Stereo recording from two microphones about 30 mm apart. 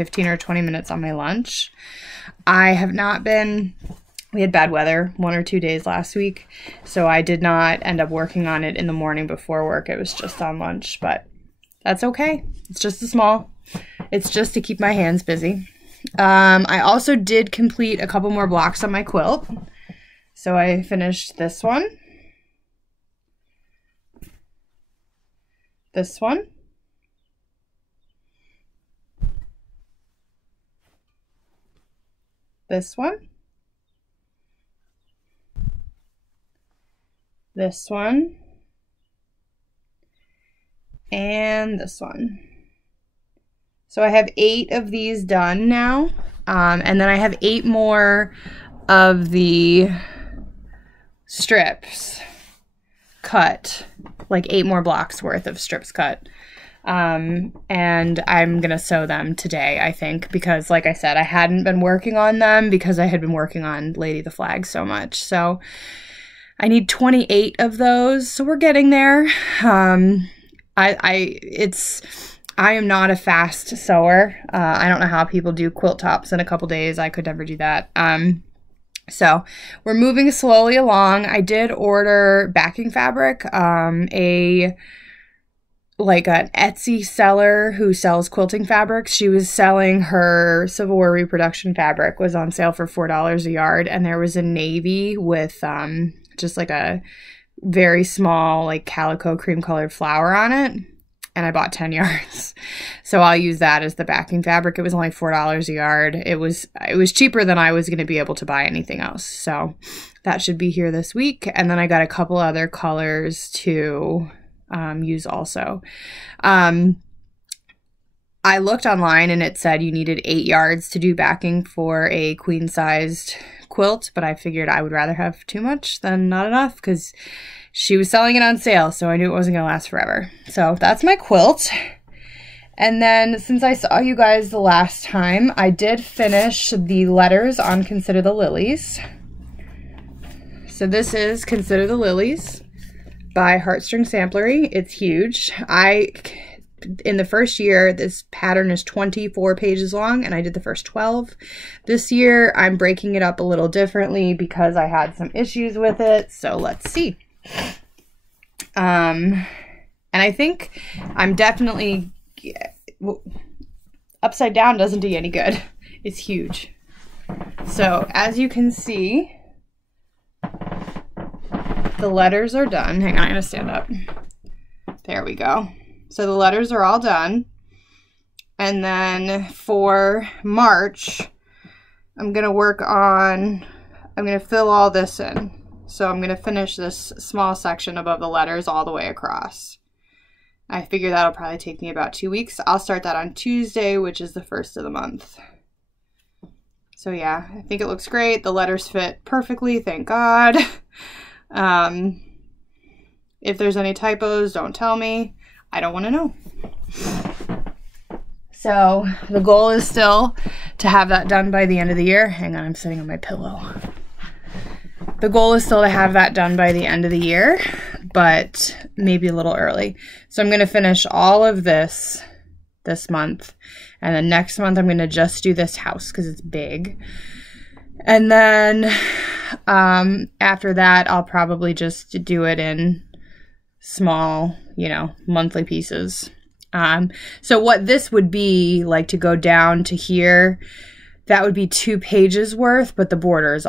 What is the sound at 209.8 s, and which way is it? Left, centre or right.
Speech, centre.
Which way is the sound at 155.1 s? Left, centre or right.
Centre.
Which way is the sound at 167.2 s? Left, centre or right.
Centre.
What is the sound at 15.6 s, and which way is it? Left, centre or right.
Speech, centre.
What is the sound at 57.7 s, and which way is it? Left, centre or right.
Speech, right.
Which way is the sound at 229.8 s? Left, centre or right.
Left.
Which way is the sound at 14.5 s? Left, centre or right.
Right.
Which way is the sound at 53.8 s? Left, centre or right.
Right.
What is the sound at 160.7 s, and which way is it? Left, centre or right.
Speech, centre.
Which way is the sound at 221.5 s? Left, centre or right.
Left.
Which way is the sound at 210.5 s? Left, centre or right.
Right.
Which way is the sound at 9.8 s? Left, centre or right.
Centre.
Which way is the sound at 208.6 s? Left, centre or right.
Left.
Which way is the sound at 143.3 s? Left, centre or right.
Right.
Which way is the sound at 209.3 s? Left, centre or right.
Left.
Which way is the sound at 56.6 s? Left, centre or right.
Right.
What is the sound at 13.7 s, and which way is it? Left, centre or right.
Speech, right.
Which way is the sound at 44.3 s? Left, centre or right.
Centre.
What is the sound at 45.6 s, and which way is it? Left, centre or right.
Speech, right.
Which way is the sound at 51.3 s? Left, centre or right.
Centre.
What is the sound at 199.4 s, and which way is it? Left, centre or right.
Speech, centre.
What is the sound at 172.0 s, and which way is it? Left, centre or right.
Speech, centre.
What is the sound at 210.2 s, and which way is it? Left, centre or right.
Speech, right.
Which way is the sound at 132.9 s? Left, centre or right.
Centre.